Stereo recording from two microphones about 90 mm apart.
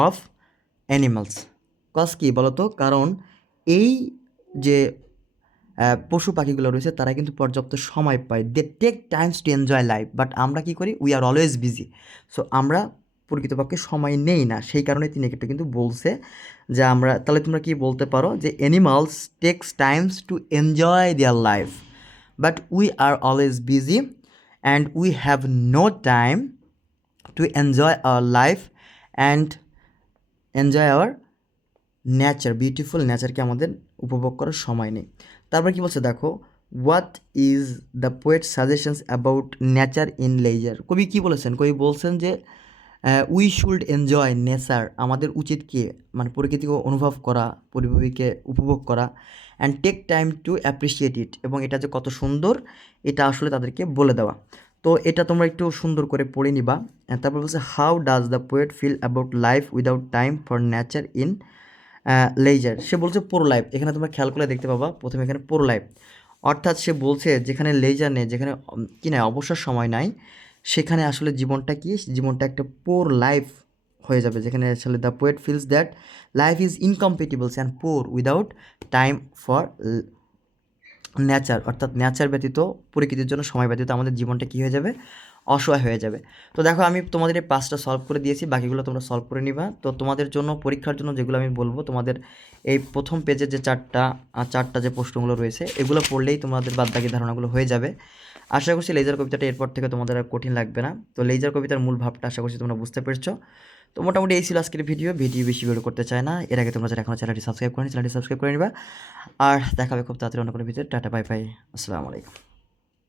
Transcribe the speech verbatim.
Of animals. Cause কী বলতো? কারণ এই যে পশু পাখিগুলো রয়েছে তারা কিন্তু পর্যাপ্ত সময় পায়, দে take Times to enjoy life, but আমরা কী করি? We are always busy. So আমরা প্রকৃতপক্ষে সময় নেই না, সেই কারণে তিনি একটা কিন্তু বলছে যে আমরা, তাহলে তোমরা কি বলতে পারো যে animals tax Times to enjoy their life but we are always busy and we have no time to enjoy our life and enjoy our nature, beautiful নেচারকে আমাদের উপভোগ করার সময় নেই। তারপর কী বলছে দেখো, what is the poet suggestions about nature in laser. কবি কী বলেছেন? কবি বলছেন যে উই শুড এনজয় নেচার, আমাদের উচিত কি মানে প্রকৃতিকে অনুভব করা, পরিবেশকে উপভোগ করা, and take time to appreciate it, এবং এটা যে কত সুন্দর এটা আসলে তাদেরকে বলে দেওয়া। তো এটা তোমরা একটু সুন্দর করে পড়ে নিবা। তারপর বলছে how does the poet feel about life without time for nature in laser. সে বলছে পোর লাইফ, এখানে তোমরা খেয়াল করে দেখতে পাবা প্রথমে এখানে পোর লাইফ, অর্থাৎ সে বলছে যেখানে লেজার নেই, যেখানে কি নাই অবসর সময় নাই, সেখানে আসলে জীবনটা কি, জীবনটা একটা পোর লাইফ হয়ে যাবে, যেখানে আসলে the poet feels that life is ইনকম্পিটেবলস and poor without time for nature, অর্থাৎ নেচার ব্যতীত, প্রকৃতির জন্য সময় ব্যতীত আমাদের জীবনটা কী হয়ে যাবে? অসহায় হয়ে যাবে। তো দেখো আমি তোমাদের এই পাঁচটা সলভ করে দিয়েছি, বাকিগুলো তোমরা সলভ করে নিবা। তো তোমাদের জন্য পরীক্ষার জন্য যেগুলো আমি বলবো, তোমাদের এই প্রথম পেজের যে চারটা চারটা যে প্রশ্নগুলো রয়েছে এগুলো পড়লেই তোমাদের বাদবাকি ধারণাগুলো হয়ে যাবে। আশা করছি লেজার কবিতাটা এরপর থেকে তোমাদের আর কঠিন লাগবে না। তো লেজার কবিতার মূল ভাবটা আশা করছি তোমরা বুঝতে পেরেছো। তো মোটামুটি এই ছিল আজকের ভিডিও। ভিডিও বেশি ভিডিও করতে চায় না, এর আগে তোমরা যারা এখনো চ্যানেলটি সাবস্ক্রাইব করেনি চ্যানেলটি সাবস্ক্রাইব করে নিবা। আর দেখা হবে খুব তাড়াতাড়ি অন্য কোনো ভিডিও। টাটা, বাই বাই, আসসালামু আলাইকুম।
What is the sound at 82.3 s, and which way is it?
Speech, 25° right (ahead or behind).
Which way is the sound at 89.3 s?
15° left (ahead or behind).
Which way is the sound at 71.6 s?
30° right (ahead or behind).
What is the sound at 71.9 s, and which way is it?
Speech, 55° right (ahead or behind).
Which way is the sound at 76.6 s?
75° right (ahead or behind).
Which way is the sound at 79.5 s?
45° right (ahead or behind).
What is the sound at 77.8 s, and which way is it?
Speech, centre (ahead or behind).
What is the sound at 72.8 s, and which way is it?
Speech, 75° right (ahead or behind).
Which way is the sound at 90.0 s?
Centre (ahead or behind).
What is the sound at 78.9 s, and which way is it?
Speech, 10° right (ahead or behind).